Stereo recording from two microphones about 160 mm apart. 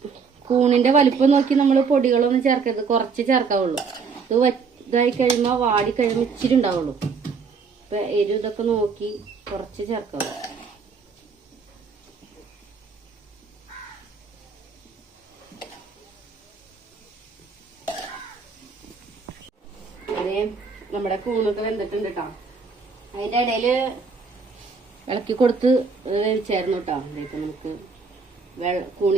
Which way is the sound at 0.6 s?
45° right (ahead or behind).